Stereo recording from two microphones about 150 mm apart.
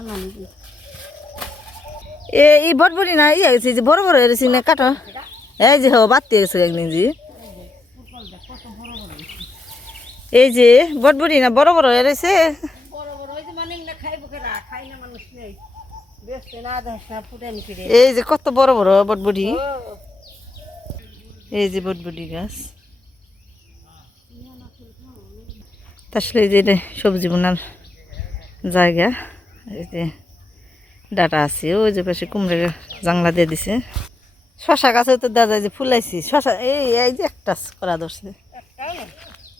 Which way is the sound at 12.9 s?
75° right (ahead or behind).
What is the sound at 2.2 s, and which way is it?
Speech, 10° left (ahead or behind).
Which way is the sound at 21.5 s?
Centre (ahead or behind).